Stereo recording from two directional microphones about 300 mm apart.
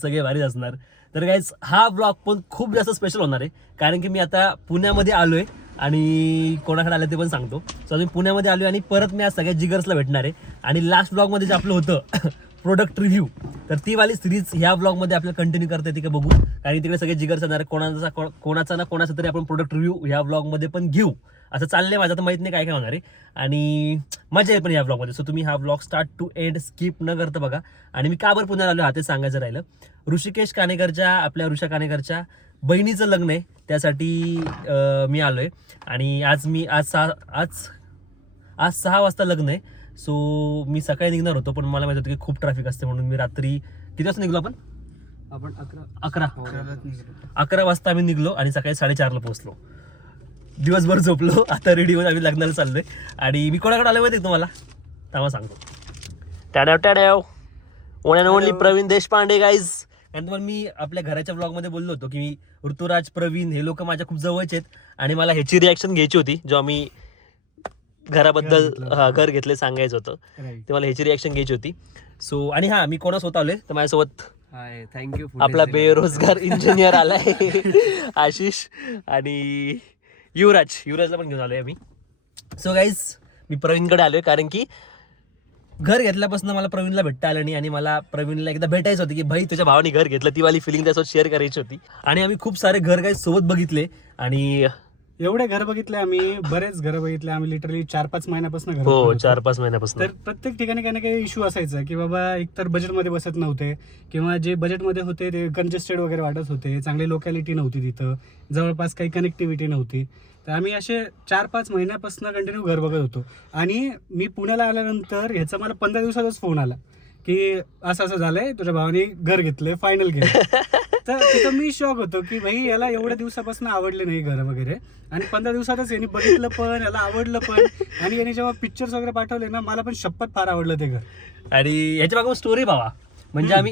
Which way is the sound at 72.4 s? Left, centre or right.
Centre.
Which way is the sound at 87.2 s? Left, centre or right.
Centre.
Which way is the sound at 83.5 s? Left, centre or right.
Left.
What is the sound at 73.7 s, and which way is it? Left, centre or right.
Speech, left.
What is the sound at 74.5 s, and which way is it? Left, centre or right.
A man's voice, centre.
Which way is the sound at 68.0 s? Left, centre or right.
Left.